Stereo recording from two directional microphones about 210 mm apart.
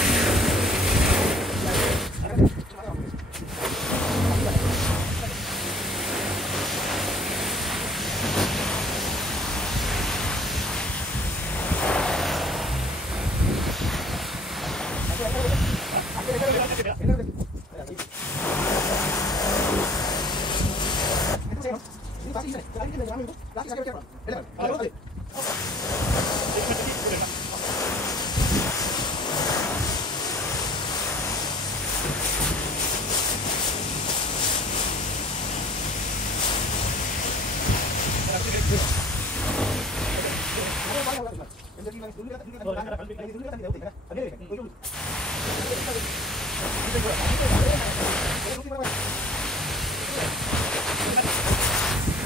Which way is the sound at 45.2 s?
5° left (ahead or behind).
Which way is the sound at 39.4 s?
5° left (ahead or behind).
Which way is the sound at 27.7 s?
15° left (ahead or behind).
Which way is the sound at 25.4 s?
15° left (ahead or behind).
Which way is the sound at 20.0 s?
20° left (ahead or behind).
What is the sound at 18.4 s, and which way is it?
Vehicle, 10° left (ahead or behind).